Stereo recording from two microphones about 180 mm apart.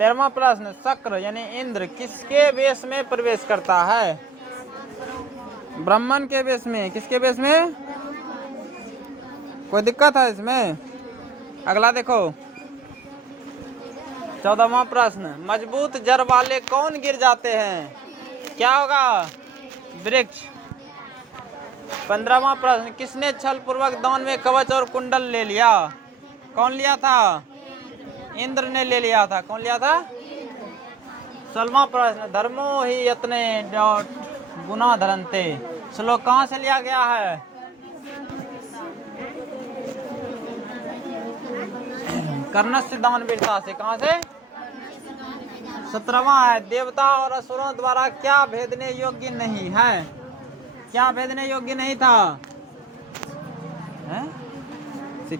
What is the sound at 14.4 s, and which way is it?
A man's voice, 10° right (ahead or behind).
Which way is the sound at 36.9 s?
10° right (ahead or behind).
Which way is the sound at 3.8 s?
20° right (ahead or behind).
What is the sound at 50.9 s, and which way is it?
Speech, 20° right (ahead or behind).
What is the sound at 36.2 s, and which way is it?
A man's voice, 10° right (ahead or behind).